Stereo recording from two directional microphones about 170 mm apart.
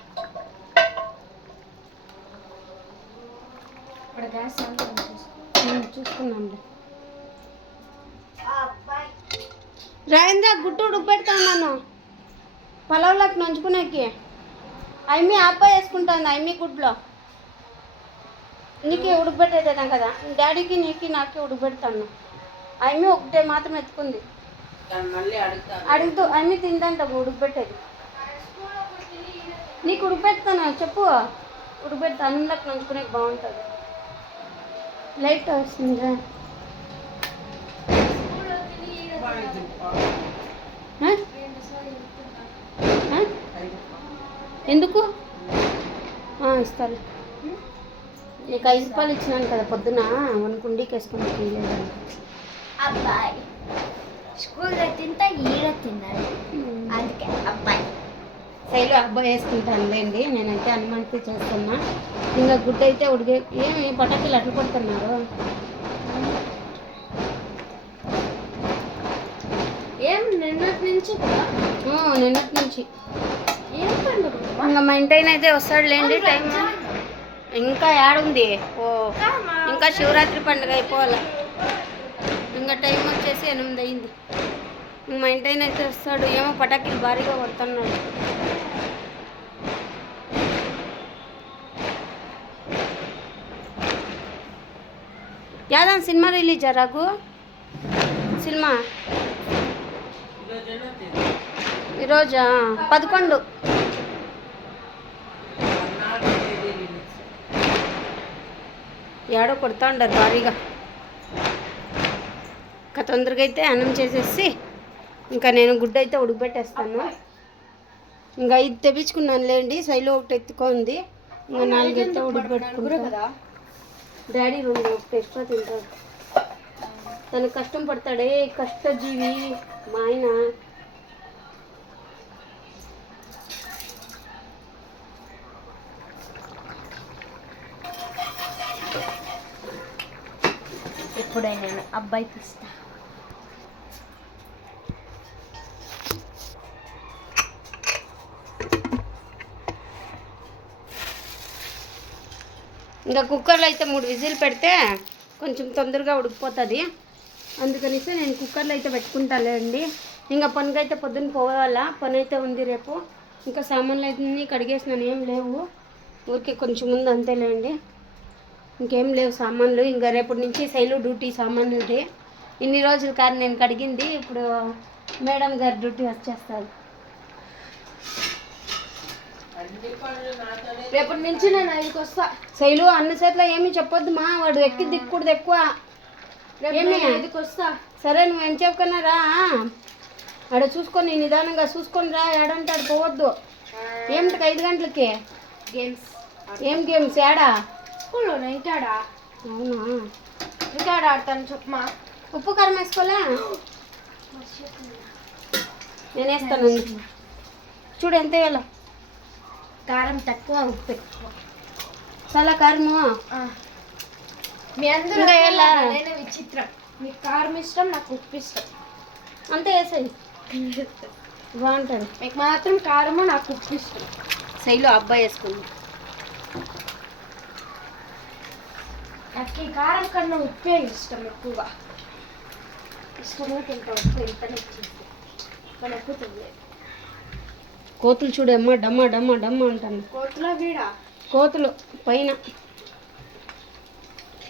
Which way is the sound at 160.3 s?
10° right (ahead or behind).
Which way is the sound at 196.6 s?
15° right (ahead or behind).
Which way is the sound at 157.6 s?
20° left (ahead or behind).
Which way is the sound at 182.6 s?
15° right (ahead or behind).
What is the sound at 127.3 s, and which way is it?
Speech, 25° right (ahead or behind).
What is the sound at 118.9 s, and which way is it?
A woman's voice, 45° right (ahead or behind).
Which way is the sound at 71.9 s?
30° right (ahead or behind).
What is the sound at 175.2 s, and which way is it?
Speech, 15° right (ahead or behind).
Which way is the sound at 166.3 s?
30° right (ahead or behind).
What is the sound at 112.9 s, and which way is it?
A woman's voice, 5° right (ahead or behind).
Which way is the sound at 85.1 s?
15° left (ahead or behind).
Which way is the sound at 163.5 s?
35° right (ahead or behind).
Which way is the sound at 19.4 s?
25° right (ahead or behind).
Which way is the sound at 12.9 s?
25° right (ahead or behind).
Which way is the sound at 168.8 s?
20° right (ahead or behind).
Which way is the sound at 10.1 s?
50° right (ahead or behind).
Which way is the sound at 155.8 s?
5° right (ahead or behind).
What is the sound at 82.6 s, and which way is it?
A woman's voice, 25° left (ahead or behind).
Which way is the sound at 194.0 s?
15° right (ahead or behind).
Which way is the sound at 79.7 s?
5° left (ahead or behind).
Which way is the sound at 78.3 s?
10° right (ahead or behind).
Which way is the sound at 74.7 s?
15° right (ahead or behind).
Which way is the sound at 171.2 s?
30° right (ahead or behind).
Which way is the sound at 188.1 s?
15° right (ahead or behind).